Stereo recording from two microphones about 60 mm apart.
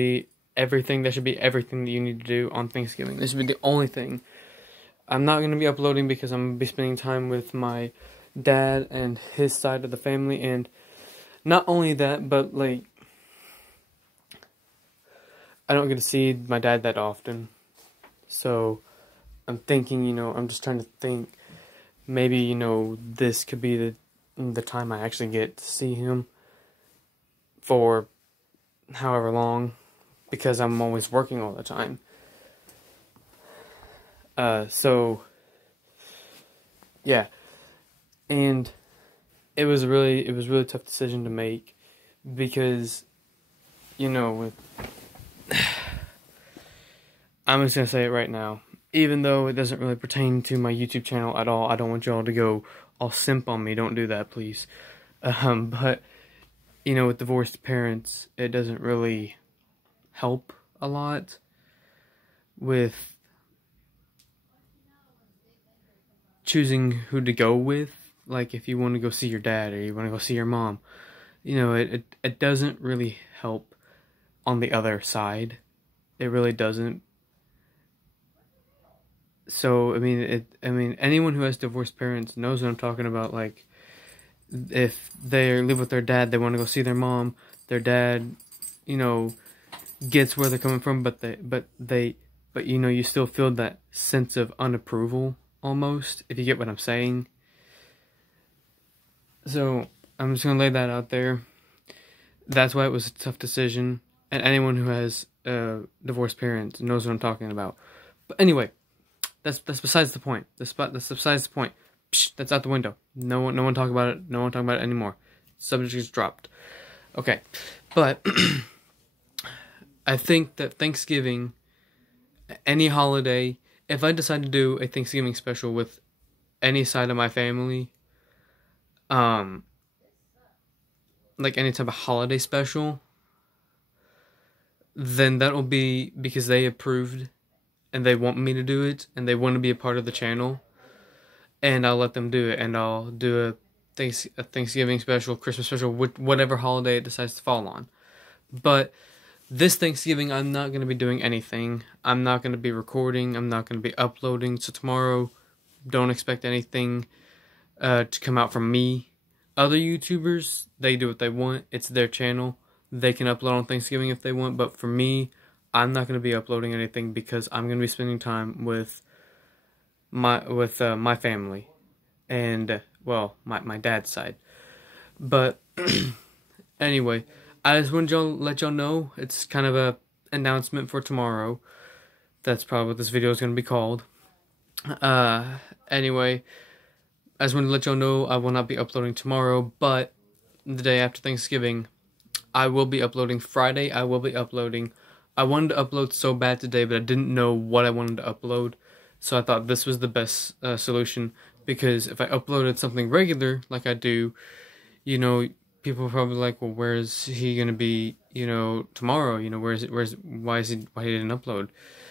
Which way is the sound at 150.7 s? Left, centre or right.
Centre.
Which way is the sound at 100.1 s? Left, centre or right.
Right.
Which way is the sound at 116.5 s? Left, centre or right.
Right.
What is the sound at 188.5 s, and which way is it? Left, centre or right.
Speech, centre.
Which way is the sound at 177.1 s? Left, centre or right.
Centre.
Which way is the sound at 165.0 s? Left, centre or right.
Right.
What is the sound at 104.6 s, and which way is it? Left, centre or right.
Speech, right.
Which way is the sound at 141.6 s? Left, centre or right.
Centre.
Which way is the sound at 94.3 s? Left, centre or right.
Right.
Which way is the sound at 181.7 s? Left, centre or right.
Right.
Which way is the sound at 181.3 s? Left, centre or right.
Centre.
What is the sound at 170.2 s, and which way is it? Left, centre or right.
Speech, right.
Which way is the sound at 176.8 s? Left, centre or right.
Right.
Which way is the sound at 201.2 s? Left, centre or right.
Right.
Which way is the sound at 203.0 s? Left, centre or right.
Right.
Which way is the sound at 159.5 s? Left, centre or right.
Right.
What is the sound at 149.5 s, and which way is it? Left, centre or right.
Speech, centre.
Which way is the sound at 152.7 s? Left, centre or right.
Centre.